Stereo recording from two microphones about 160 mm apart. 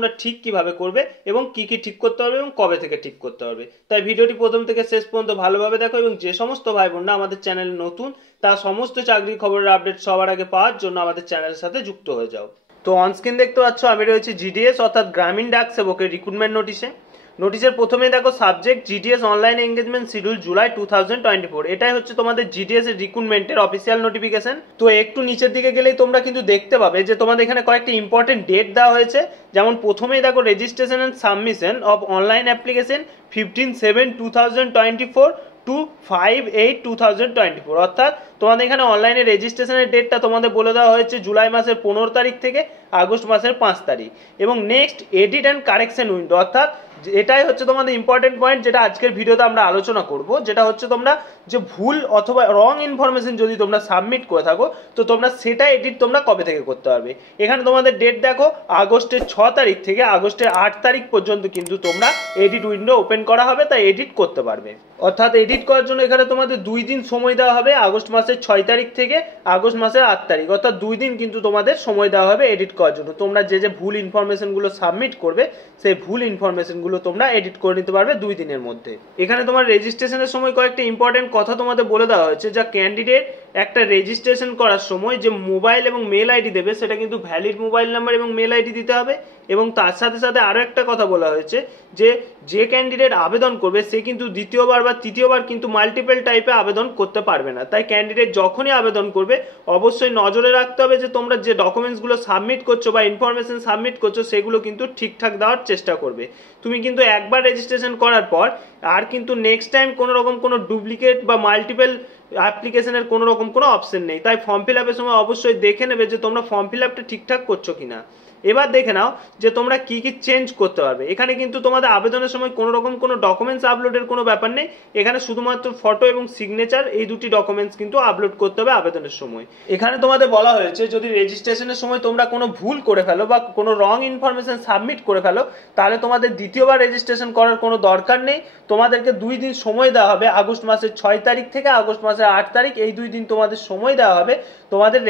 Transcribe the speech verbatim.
তোমরা ঠিক কিভাবে করবে এবং কি কি ঠিক করতে হবে এবং কবে থেকে ঠিক করতে হবে। তাই ভিডিওটি প্রথম থেকে শেষ পর্যন্ত ভালোভাবে দেখো এবং যে সমস্ত ভাই বোনরা আমাদের চ্যানেলে নতুন তার সমস্ত চাকরির খবরের আপডেট সবার আগে পাওয়ার জন্য আমাদের চ্যানেলের সাথে যুক্ত হয়ে যাও। তো অনস্ক্রিন দেখতে পাচ্ছ আমি রয়েছে জিডিএস অর্থাৎ গ্রামীণ ডাক সেবকের রিক্রুটমেন্ট নোটিশে। নোটিশের প্রথমে দেখো subject GDS online engagement schedule July two thousand twenty four এটাই হচ্ছে তোমাদের জিডিএস এর রিক্রুটমেন্টের অফিসিয়াল নোটিফিকেশন। তো একটু নিচের দিকে গেলেই তোমরা কিন্তু দেখতে পাবে যে তোমাদের এখানে কয়েকটি ইম্পর্টেন্ট ডেট দেওয়া হয়েছে। যেমন প্রথমেই দেখো registration and submission of online application fifteen seven two thousand twenty four two five eight two thousand twenty four অর্থাৎ তোমাদের এখানে অনলাইনে রেজিস্ট্রেশনের ডেটটা তোমাদের বলে দেওয়া হয়েছে জুলাই মাসের পনেরো তারিখ থেকে আগস্ট মাসের পাঁচ তারিখ। এবং next edit and correction window অর্থাৎ এটাই হচ্ছে তোমাদের ইম্পর্টেন্ট পয়েন্ট যেটা আজকের ভিডিওতে আমরা আলোচনা করব, যেটা হচ্ছে তোমরা যে ভুল অথবা রং ইনফরমেশন যদি তোমরা সাবমিট করে থাকো তো তোমরা সেটা এডিট তোমরা কবে থেকে করতে পারবে। এখানে তোমাদের ডেট দেখো আগস্টের ছ তারিখ থেকে আগস্টের আট তারিখ পর্যন্ত কিন্তু তোমরা এডিট উইন্ডো ওপেন করা হবে, তাই এডিট করতে পারবে। অর্থাৎ এডিট করার জন্য এখানে তোমাদের দুই দিন সময় দেওয়া হবে, আগস্ট মাসের ছয় তারিখ থেকে আগস্ট মাসের আট তারিখ অর্থাৎ দুই দিন কিন্তু তোমাদের সময় দেওয়া হবে এডিট করার জন্য। তোমরা যে যে ভুল ইনফরমেশনগুলো সাবমিট করবে সেই ভুল ইনফরমেশনগুলো তোমরা এডিট করে নিতে পারবে দুই দিনের মধ্যে। এখানে তোমার রেজিস্ট্রেশনের সময় কয়েকটা ইম্পর্টেন্ট কথা তোমাদের বলে দেওয়া হয়েছে, যা ক্যান্ডিডেট একটা রেজিস্ট্রেশন করার সময় যে মোবাইল এবং মেল আইডি দেবে সেটা কিন্তু ভ্যালিড মোবাইল নাম্বার এবং মেল আইডি দিতে হবে। এবং তার সাথে সাথে আরও একটা কথা বলা হয়েছে যে যে ক্যান্ডিডেট আবেদন করবে সে কিন্তু দ্বিতীয়বার বা তৃতীয়বার কিন্তু মাল্টিপল টাইপে আবেদন করতে পারবে না। তাই ক্যান্ডিডেট যখনই আবেদন করবে অবশ্যই নজরে রাখতে হবে যে তোমরা যে ডকুমেন্টসগুলো সাবমিট করছো বা ইনফরমেশন সাবমিট করছো সেগুলো কিন্তু ঠিকঠাক দেওয়ার চেষ্টা করবে। তুমি কিন্তু একবার রেজিস্ট্রেশন করার পর আর কিন্তু নেক্সট টাইম কোনো রকম কোনো ডুপ্লিকেট বা মাল্টিপল অ্যাপ্লিকেশনের কোনো রকম কোনো অপশন নেই। তাই ফর্ম ফিল আপের সময় অবশ্যই দেখে নেবে যে তোমরা ফর্ম ফিল আপটা ঠিকঠাক করছো কিনা। এবার দেখে নাও যে তোমরা কি কি চেঞ্জ করতে পারবে। এখানে কিন্তু তোমাদের আবেদনের সময় কোনো রকম কোনো ডকুমেন্টস আপলোডের কোনো ব্যাপার নেই, এখানে শুধুমাত্র ফটো এবং সিগনেচার এই দুটি ডকুমেন্টস কিন্তু আপলোড করতে হবে আবেদনের সময়। এখানে তোমাদের বলা হয়েছে যদি রেজিস্ট্রেশনের সময় তোমরা কোনো ভুল করে ফেলো বা কোনো রং ইনফরমেশন সাবমিট করে ফেলো তাহলে তোমাদের দ্বিতীয়বার রেজিস্ট্রেশন করার কোনো দরকার নেই। তোমাদেরকে দুই দিন সময় দেওয়া হবে, আগস্ট মাসের ছয় তারিখ থেকে আগস্ট মাসের আট তারিখ এই দুই দিন তোমাদের সময় দেওয়া হবে তোমাদের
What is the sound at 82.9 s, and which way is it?
Speech, 15° left (ahead or behind).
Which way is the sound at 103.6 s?
10° left (ahead or behind).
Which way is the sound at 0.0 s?
20° left (ahead or behind).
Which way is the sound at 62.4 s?
20° left (ahead or behind).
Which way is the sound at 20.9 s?
10° left (ahead or behind).